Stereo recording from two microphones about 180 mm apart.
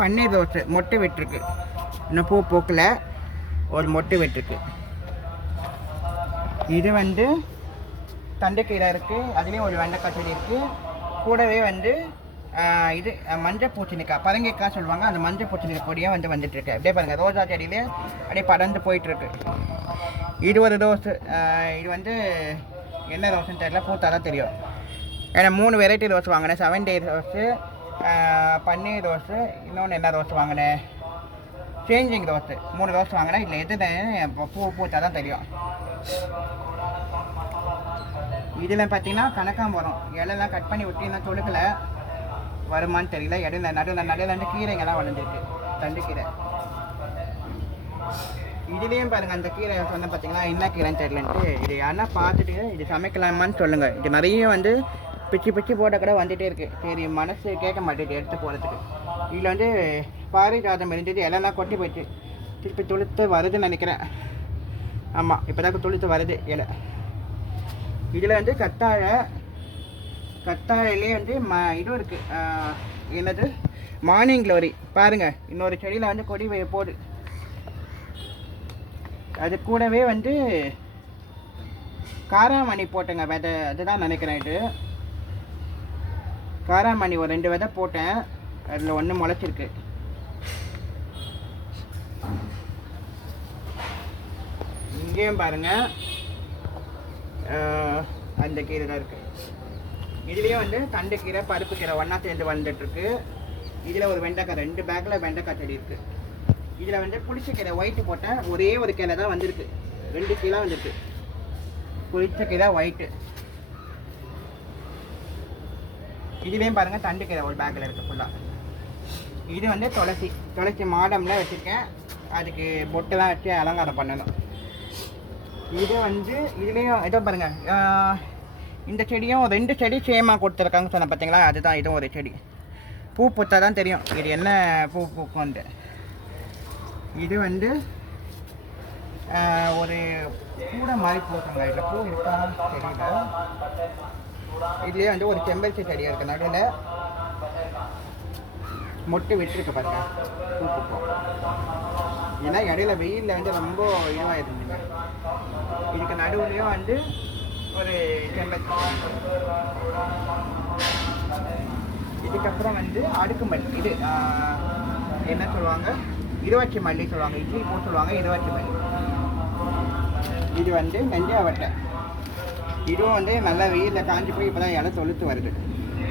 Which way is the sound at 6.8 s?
40° right (ahead or behind).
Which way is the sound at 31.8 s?
65° right (ahead or behind).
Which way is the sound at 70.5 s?
45° right (ahead or behind).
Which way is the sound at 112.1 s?
45° right (ahead or behind).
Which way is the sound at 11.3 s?
55° right (ahead or behind).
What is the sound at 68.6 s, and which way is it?
Speech, 35° right (ahead or behind).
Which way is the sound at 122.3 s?
50° right (ahead or behind).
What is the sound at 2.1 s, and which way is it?
Speech, 55° right (ahead or behind).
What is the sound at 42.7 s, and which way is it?
Speech, 50° right (ahead or behind).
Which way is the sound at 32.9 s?
75° right (ahead or behind).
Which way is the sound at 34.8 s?
60° right (ahead or behind).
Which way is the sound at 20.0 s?
90° right.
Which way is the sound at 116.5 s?
40° right (ahead or behind).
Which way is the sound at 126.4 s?
40° right (ahead or behind).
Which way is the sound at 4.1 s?
35° right (ahead or behind).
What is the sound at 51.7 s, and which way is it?
Speech, 70° right (ahead or behind).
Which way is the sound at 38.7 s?
45° right (ahead or behind).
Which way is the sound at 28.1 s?
65° right (ahead or behind).